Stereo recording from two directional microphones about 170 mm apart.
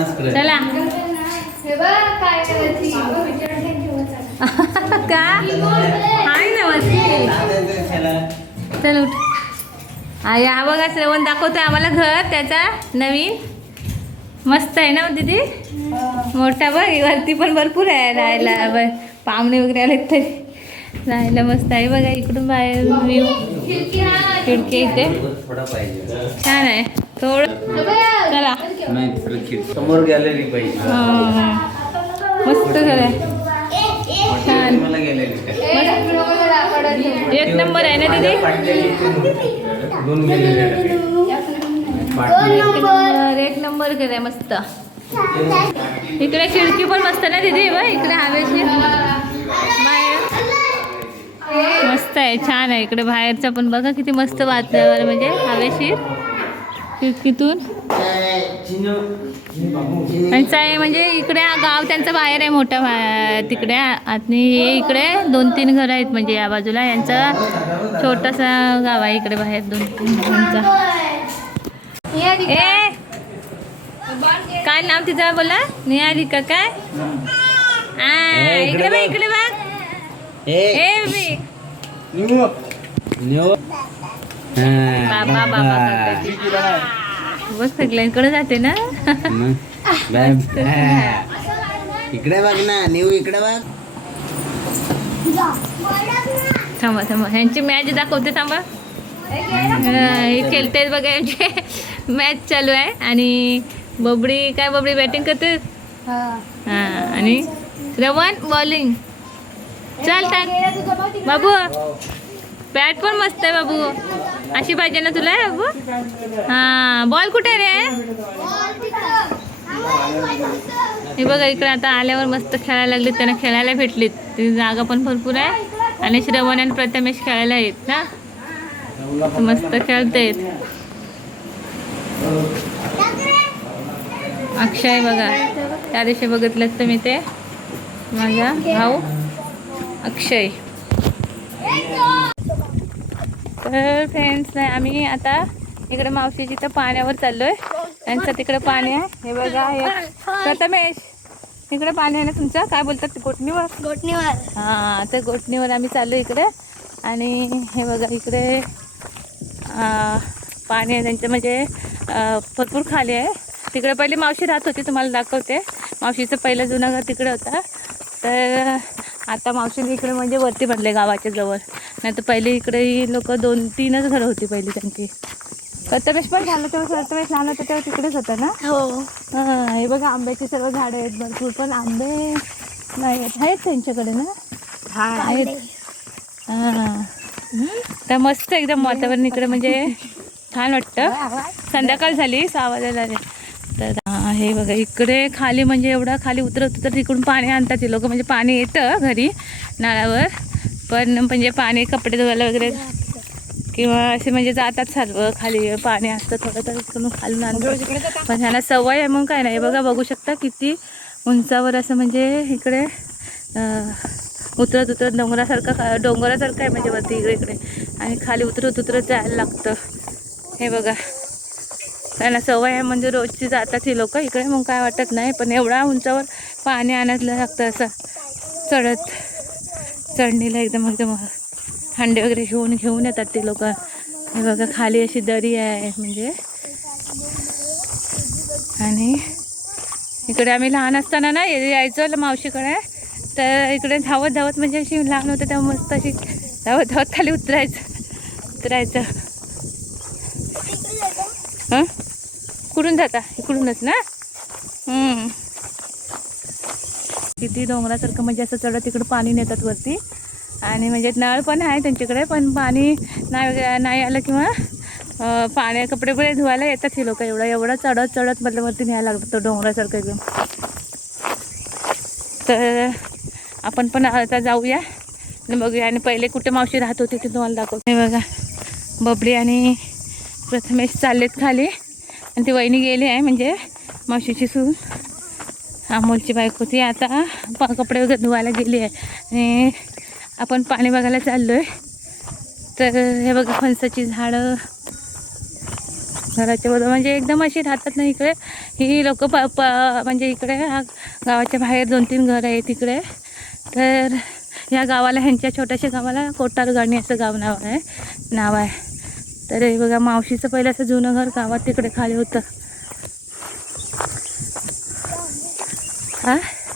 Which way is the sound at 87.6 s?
5° right (ahead or behind).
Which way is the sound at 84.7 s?
65° right (ahead or behind).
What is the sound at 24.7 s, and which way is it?
A woman's voice, centre (ahead or behind).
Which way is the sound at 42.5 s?
10° left (ahead or behind).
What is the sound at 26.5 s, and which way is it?
A woman's voice, 10° right (ahead or behind).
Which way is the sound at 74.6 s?
Centre (ahead or behind).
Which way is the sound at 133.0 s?
65° right (ahead or behind).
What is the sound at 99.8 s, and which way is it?
A woman's voice, 10° right (ahead or behind).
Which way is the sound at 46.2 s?
Centre (ahead or behind).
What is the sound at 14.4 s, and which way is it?
A woman's voice, 5° right (ahead or behind).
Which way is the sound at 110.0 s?
5° right (ahead or behind).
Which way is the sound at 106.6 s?
Centre (ahead or behind).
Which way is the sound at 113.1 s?
Centre (ahead or behind).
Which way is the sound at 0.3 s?
5° right (ahead or behind).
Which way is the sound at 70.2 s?
35° right (ahead or behind).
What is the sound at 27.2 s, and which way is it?
A woman's voice, 5° left (ahead or behind).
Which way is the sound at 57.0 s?
35° right (ahead or behind).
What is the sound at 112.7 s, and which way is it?
A woman's voice, 5° right (ahead or behind).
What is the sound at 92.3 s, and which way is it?
Speech, 80° right.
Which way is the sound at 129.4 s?
Centre (ahead or behind).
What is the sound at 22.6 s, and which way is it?
A woman's voice, centre (ahead or behind).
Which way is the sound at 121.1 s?
Centre (ahead or behind).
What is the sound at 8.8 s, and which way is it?
Speech, 25° right (ahead or behind).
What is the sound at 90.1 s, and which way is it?
Speech, 75° right (ahead or behind).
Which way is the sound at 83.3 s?
65° right (ahead or behind).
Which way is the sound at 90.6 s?
70° right (ahead or behind).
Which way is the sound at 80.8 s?
Centre (ahead or behind).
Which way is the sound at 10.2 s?
20° right (ahead or behind).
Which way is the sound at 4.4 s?
25° right (ahead or behind).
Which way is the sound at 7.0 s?
20° right (ahead or behind).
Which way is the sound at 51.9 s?
Centre (ahead or behind).